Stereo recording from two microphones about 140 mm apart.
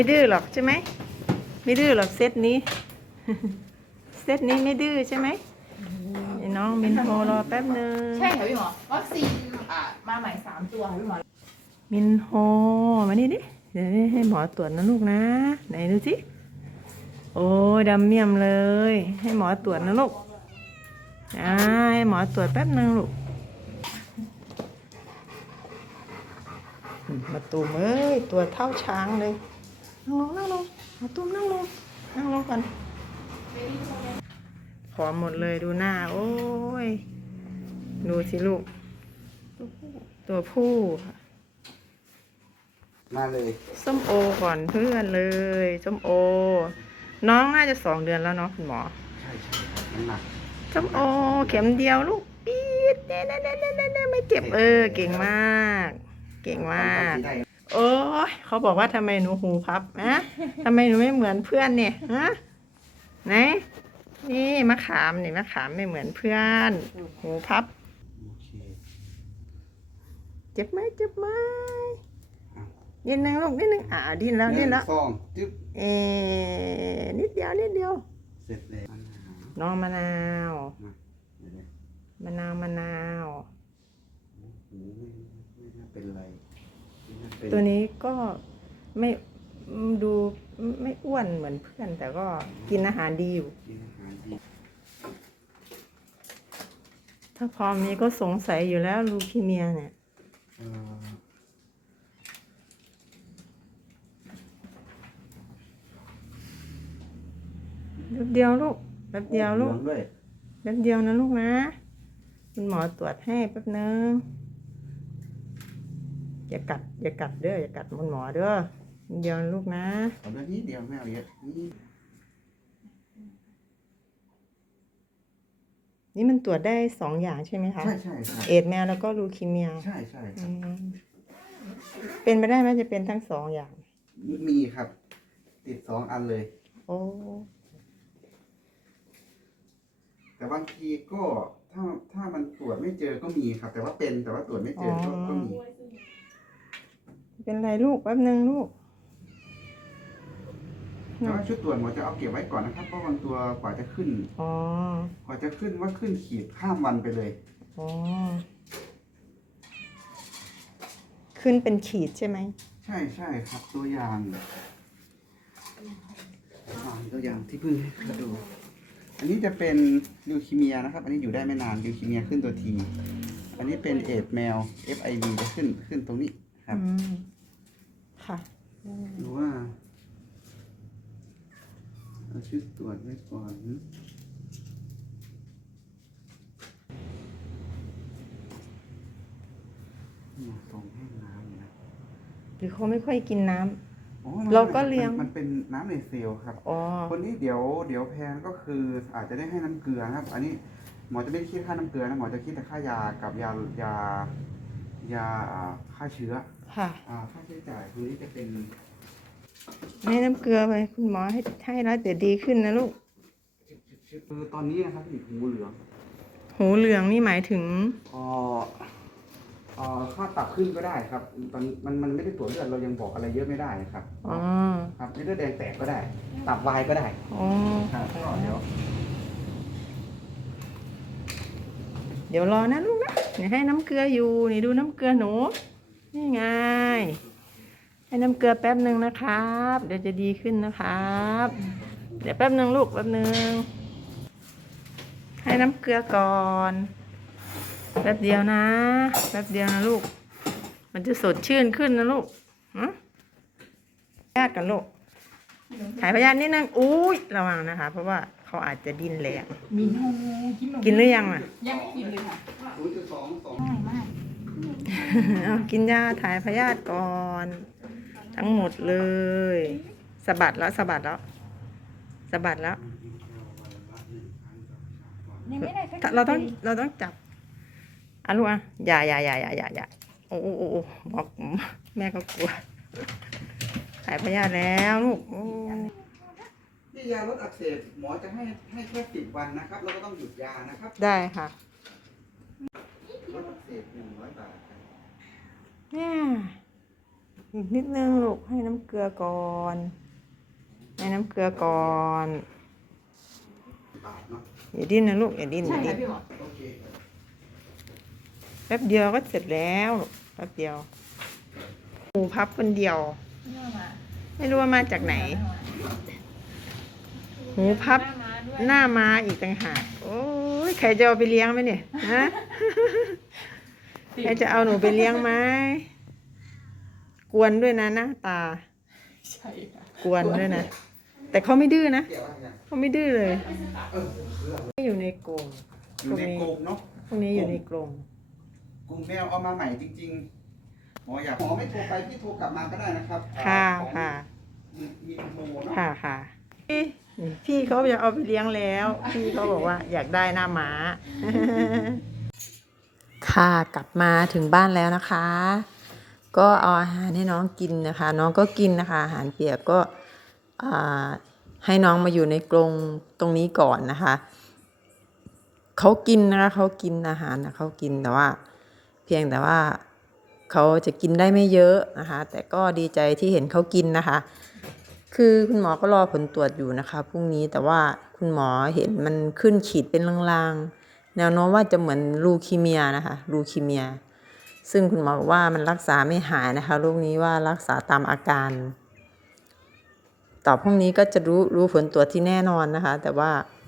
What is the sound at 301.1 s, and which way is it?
Speech, 10° right (ahead or behind).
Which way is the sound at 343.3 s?
5° right (ahead or behind).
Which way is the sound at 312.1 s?
Centre (ahead or behind).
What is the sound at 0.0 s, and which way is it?
Speech, 5° right (ahead or behind).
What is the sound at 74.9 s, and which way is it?
Speech, 70° right (ahead or behind).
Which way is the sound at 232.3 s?
5° right (ahead or behind).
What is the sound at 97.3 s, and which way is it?
Speech, 10° right (ahead or behind).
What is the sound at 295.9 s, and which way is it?
Speech, 5° right (ahead or behind).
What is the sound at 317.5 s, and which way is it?
Speech, centre (ahead or behind).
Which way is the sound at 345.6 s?
10° right (ahead or behind).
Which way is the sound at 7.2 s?
10° right (ahead or behind).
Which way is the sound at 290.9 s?
5° right (ahead or behind).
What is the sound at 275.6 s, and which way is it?
A woman's voice, 5° left (ahead or behind).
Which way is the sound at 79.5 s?
25° right (ahead or behind).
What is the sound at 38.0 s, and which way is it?
Speech, centre (ahead or behind).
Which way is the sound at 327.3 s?
5° right (ahead or behind).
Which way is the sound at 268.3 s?
Centre (ahead or behind).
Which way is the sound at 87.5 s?
20° right (ahead or behind).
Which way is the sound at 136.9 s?
Centre (ahead or behind).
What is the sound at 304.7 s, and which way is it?
Speech, 5° right (ahead or behind).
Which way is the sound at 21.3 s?
10° right (ahead or behind).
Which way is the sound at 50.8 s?
10° right (ahead or behind).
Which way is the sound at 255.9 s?
5° right (ahead or behind).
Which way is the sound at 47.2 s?
10° right (ahead or behind).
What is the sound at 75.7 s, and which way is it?
Speech, 25° right (ahead or behind).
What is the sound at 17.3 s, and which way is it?
Speech, 15° right (ahead or behind).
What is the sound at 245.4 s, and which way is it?
Speech, centre (ahead or behind).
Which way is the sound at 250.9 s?
Centre (ahead or behind).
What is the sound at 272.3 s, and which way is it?
A woman's voice, 5° left (ahead or behind).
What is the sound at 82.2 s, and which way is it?
Speech, 25° right (ahead or behind).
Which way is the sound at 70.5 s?
20° right (ahead or behind).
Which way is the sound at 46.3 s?
5° right (ahead or behind).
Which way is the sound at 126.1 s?
5° right (ahead or behind).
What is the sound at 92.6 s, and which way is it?
Speech, 25° right (ahead or behind).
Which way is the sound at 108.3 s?
10° right (ahead or behind).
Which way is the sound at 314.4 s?
Centre (ahead or behind).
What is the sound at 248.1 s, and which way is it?
Speech, centre (ahead or behind).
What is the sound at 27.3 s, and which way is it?
Speech, 5° right (ahead or behind).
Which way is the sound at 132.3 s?
5° right (ahead or behind).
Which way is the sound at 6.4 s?
5° right (ahead or behind).